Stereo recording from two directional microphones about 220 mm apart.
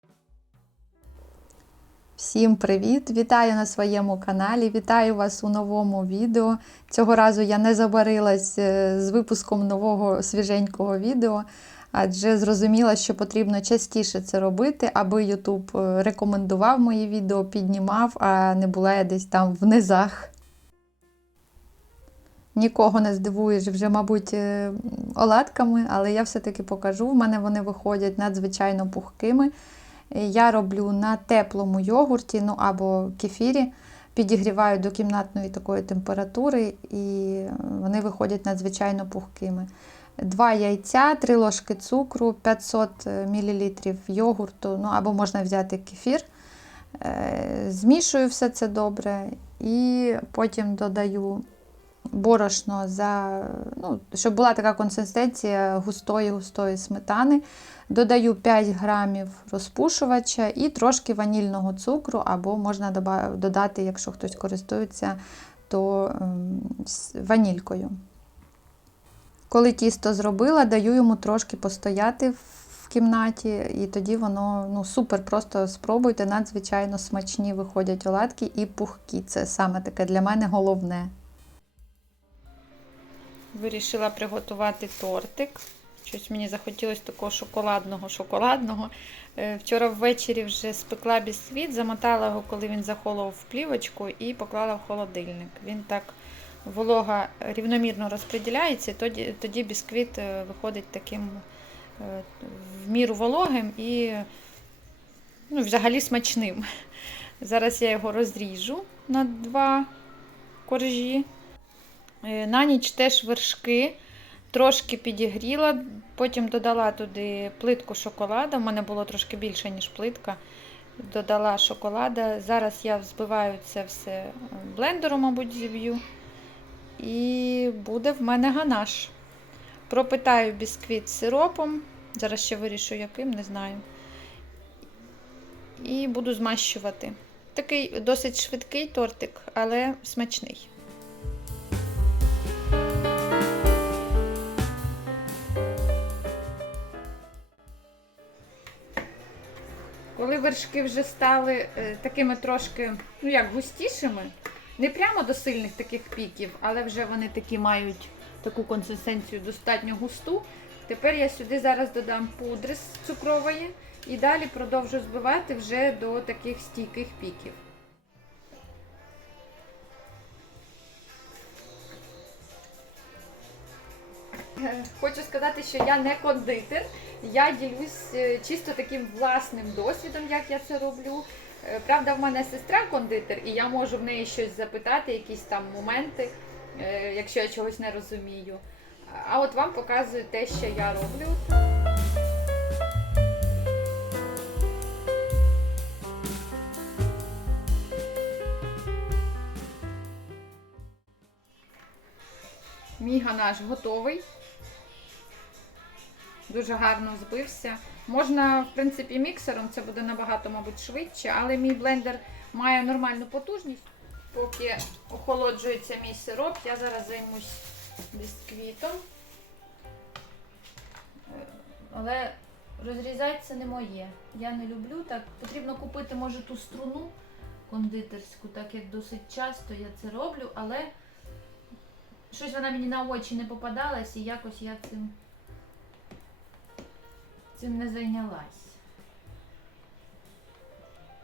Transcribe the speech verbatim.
Всім привіт! Вітаю на своєму каналі, вітаю вас у новому відео. Цього разу я не забарилась з випуском нового свіженького відео, адже зрозуміла, що потрібно частіше це робити, аби YouTube рекомендував мої відео, піднімав, а не була я десь там в низах. Нікого не здивуєш вже, мабуть, оладками, але я все-таки покажу. В мене вони виходять надзвичайно пухкими. Я роблю на теплому йогурті, ну або кефірі, підігріваю до кімнатної такої температури і вони виходять надзвичайно пухкими. Два яйця, три ложки цукру, п'ятсот мілілітрів йогурту, ну або можна взяти кефір. Змішую все це добре і потім додаю борошно, за, ну, щоб була така консистенція густої-густої сметани. Додаю п'ять грамів розпушувача і трошки ванільного цукру, або можна додати, якщо хтось користується, то ванількою. Коли тісто зробила, даю йому трошки постояти в кімнаті, і тоді воно ну, супер, просто спробуйте, надзвичайно смачні виходять оладки і пухкі. Це саме таке для мене головне. Вирішила приготувати тортик. Щось мені захотілося такого шоколадного-шоколадного. Вчора ввечері вже спекла бісквіт, замотала його, коли він захолов в плівочку, і поклала в холодильник. Він так, волога рівномірно розподіляється, тоді, тоді бісквіт виходить таким в міру вологим і ну, взагалі смачним. Зараз я його розріжу на два коржі. На ніч теж вершки. Трошки підігріла, потім додала туди плитку шоколада, в мене було трошки більше, ніж плитка, додала шоколада. Зараз я взбиваю це все блендером, мабуть, зіб'ю, і буде в мене ганаш. Пропитаю бісквіт сиропом, зараз ще вирішу яким, не знаю, і буду змащувати. Такий досить швидкий тортик, але смачний. Коли вершки вже стали такими трошки, ну як, густішими, не прямо до сильних таких піків, але вже вони такі мають таку консистенцію достатньо густу, тепер я сюди зараз додам пудри цукрової і далі продовжу збивати вже до таких стійких піків. Хочу сказати, що я не кондитер, я ділюсь чисто таким власним досвідом, як я це роблю. Правда, в мене сестра кондитер, і я можу в неї щось запитати, якісь там моменти, якщо я чогось не розумію. А от вам показую те, що я роблю. Мій ганаш готовий. Дуже гарно збився. Можна, в принципі, міксером, це буде набагато, мабуть, швидше, але мій блендер має нормальну потужність. Поки охолоджується мій сироп, я зараз займусь бісквітом. Але розрізати це не моє. Я не люблю так. Потрібно купити, може, ту струну кондитерську, так як досить часто я це роблю, але щось вона мені на очі не попадалась і якось я цим... цим не зайнялась.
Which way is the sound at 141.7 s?
Centre (ahead or behind).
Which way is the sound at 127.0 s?
10° left (ahead or behind).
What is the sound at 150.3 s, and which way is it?
A woman's voice, 35° left (ahead or behind).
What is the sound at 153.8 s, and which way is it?
A woman's voice, 40° left (ahead or behind).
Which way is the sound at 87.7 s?
5° left (ahead or behind).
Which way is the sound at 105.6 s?
5° left (ahead or behind).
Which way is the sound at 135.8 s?
5° left (ahead or behind).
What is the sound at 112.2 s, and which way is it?
Speech, 5° left (ahead or behind).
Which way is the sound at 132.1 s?
10° left (ahead or behind).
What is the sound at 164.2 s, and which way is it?
A woman's voice, 40° left (ahead or behind).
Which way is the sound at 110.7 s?
10° left (ahead or behind).